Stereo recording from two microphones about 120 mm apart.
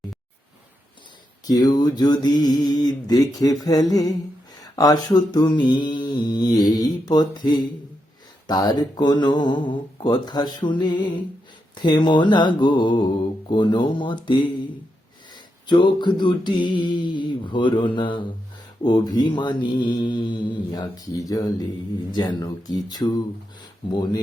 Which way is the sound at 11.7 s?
40° left (ahead or behind).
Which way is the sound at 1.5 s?
30° left (ahead or behind).